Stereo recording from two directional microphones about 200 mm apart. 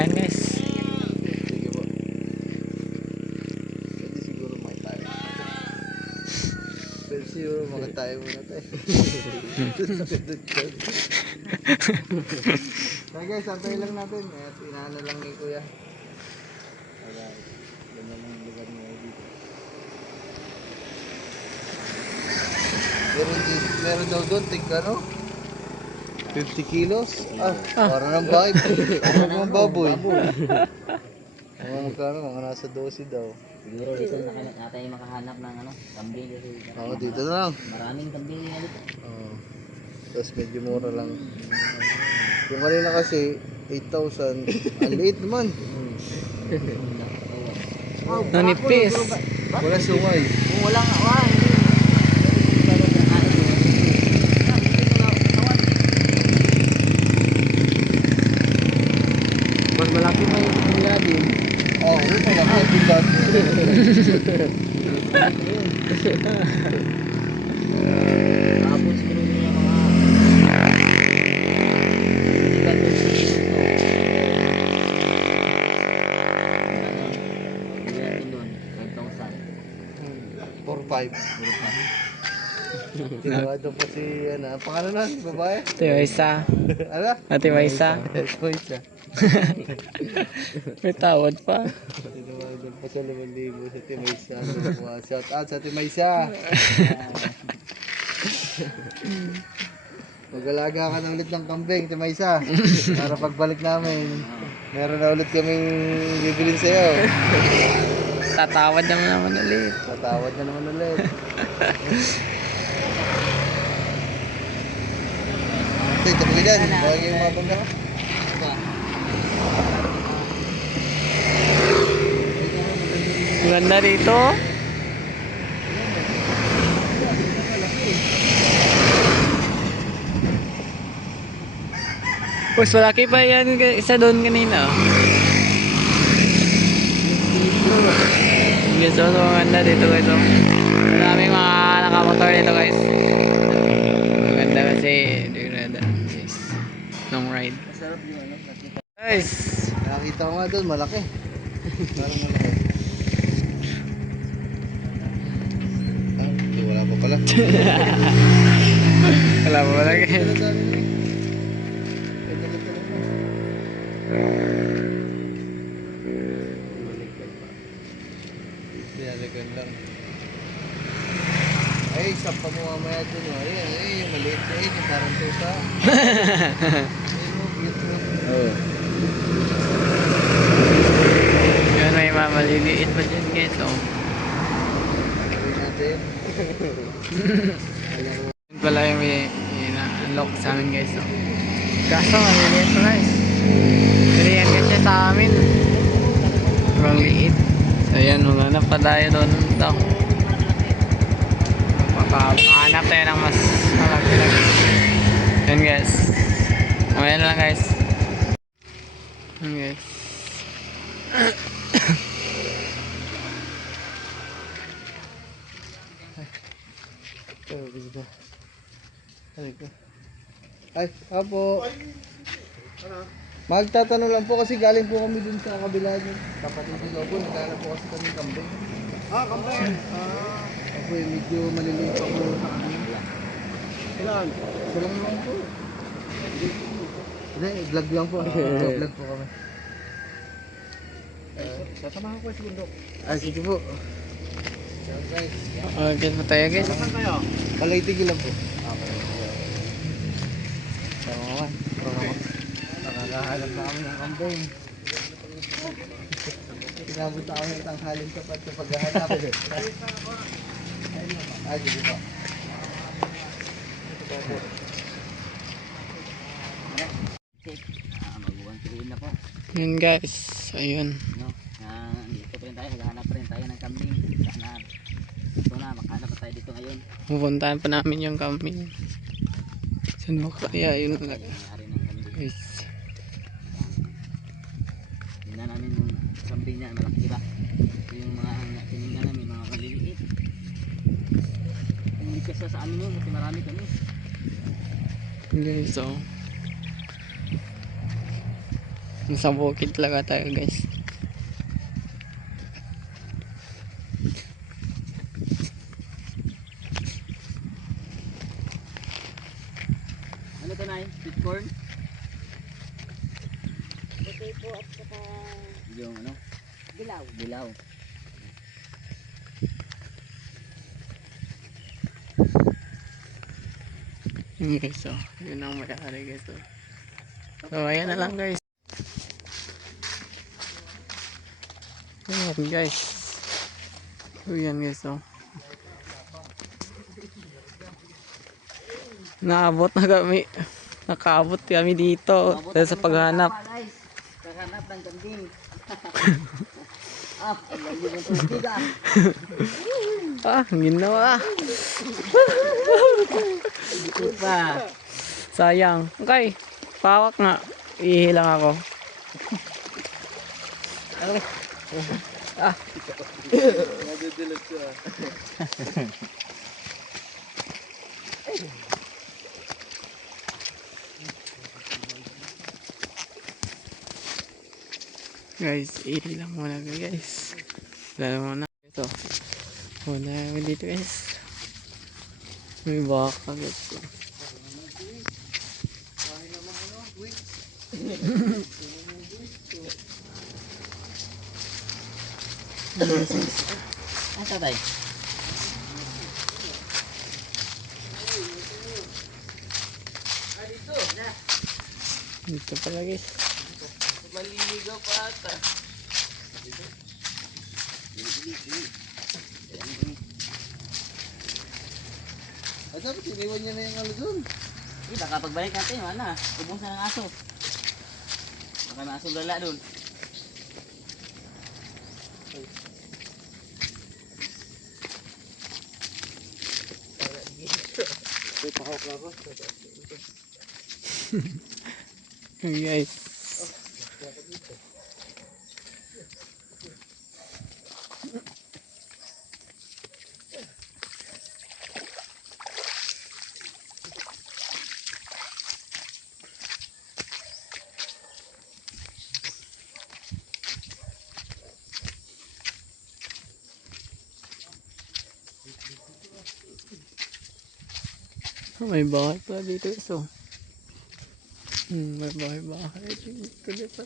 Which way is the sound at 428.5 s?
10° right (ahead or behind).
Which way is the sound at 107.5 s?
40° right (ahead or behind).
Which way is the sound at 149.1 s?
10° right (ahead or behind).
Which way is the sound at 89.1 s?
55° right (ahead or behind).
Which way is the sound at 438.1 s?
55° right (ahead or behind).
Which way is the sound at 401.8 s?
15° right (ahead or behind).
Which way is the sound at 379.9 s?
45° right (ahead or behind).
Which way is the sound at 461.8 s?
40° right (ahead or behind).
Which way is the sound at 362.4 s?
55° left (ahead or behind).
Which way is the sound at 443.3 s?
15° right (ahead or behind).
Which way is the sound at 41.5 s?
55° right (ahead or behind).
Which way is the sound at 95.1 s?
25° right (ahead or behind).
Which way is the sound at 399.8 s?
10° left (ahead or behind).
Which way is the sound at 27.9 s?
20° right (ahead or behind).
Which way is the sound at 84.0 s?
40° right (ahead or behind).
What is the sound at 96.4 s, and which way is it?
Speech, 50° right (ahead or behind).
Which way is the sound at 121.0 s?
50° right (ahead or behind).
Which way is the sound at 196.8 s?
15° right (ahead or behind).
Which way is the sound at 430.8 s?
40° right (ahead or behind).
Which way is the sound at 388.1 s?
50° right (ahead or behind).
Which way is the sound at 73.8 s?
55° right (ahead or behind).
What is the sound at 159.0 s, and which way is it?
Music, 25° right (ahead or behind).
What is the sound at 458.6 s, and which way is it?
Speech, 50° right (ahead or behind).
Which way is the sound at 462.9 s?
5° right (ahead or behind).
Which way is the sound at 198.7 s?
15° right (ahead or behind).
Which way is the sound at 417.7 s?
10° left (ahead or behind).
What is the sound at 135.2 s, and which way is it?
Vehicle, 50° right (ahead or behind).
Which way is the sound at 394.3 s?
20° right (ahead or behind).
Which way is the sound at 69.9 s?
35° left (ahead or behind).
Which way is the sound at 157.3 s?
35° right (ahead or behind).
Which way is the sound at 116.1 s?
55° right (ahead or behind).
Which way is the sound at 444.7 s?
5° right (ahead or behind).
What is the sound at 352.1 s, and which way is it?
Speech, 30° left (ahead or behind).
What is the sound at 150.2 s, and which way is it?
Speech, 30° right (ahead or behind).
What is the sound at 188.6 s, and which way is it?
Speech, 5° right (ahead or behind).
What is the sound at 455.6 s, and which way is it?
Bird, 5° left (ahead or behind).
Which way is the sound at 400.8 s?
Centre (ahead or behind).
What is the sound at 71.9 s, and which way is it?
Vehicle, 55° right (ahead or behind).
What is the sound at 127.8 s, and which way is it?
Vehicle, 50° right (ahead or behind).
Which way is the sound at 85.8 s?
55° right (ahead or behind).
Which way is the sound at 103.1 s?
15° right (ahead or behind).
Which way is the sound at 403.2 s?
5° right (ahead or behind).